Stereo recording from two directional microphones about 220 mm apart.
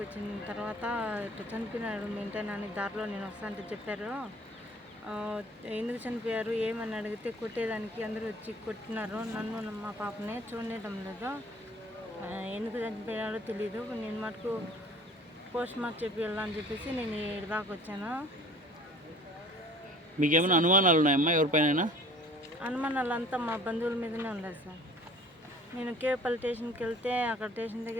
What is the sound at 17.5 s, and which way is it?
Speech, 10° right (ahead or behind).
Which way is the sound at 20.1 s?
35° right (ahead or behind).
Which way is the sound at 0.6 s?
5° right (ahead or behind).